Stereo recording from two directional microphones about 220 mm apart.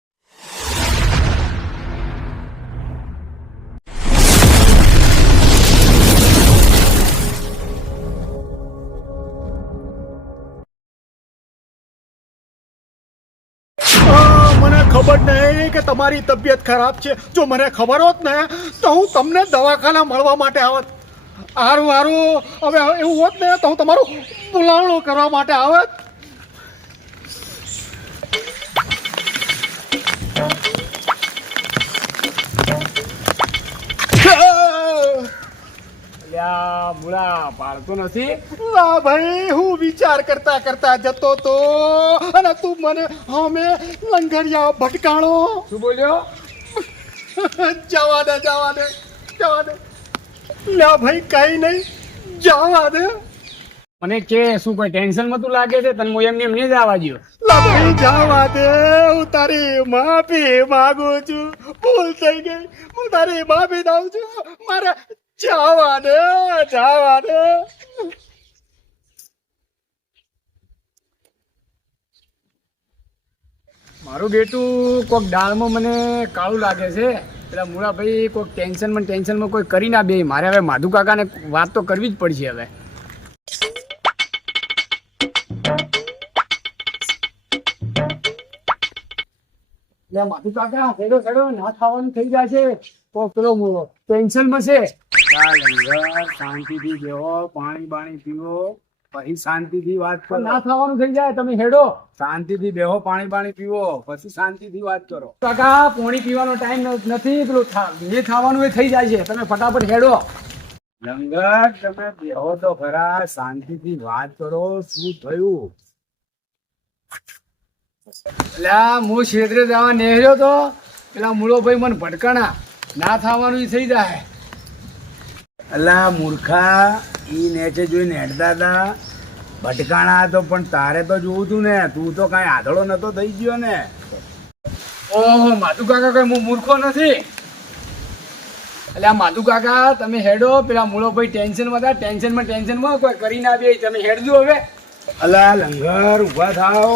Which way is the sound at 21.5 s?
10° left (ahead or behind).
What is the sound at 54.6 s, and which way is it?
Speech, centre (ahead or behind).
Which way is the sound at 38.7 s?
Centre (ahead or behind).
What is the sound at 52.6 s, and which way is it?
Music, 10° left (ahead or behind).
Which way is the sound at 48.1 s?
25° left (ahead or behind).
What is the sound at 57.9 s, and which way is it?
Music, 15° left (ahead or behind).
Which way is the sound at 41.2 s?
20° left (ahead or behind).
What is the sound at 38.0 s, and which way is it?
Speech, 10° left (ahead or behind).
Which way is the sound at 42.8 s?
25° left (ahead or behind).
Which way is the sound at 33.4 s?
Centre (ahead or behind).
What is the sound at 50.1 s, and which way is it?
Horse, 10° right (ahead or behind).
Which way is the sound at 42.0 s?
25° left (ahead or behind).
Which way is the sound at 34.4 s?
25° left (ahead or behind).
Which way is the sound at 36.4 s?
30° left (ahead or behind).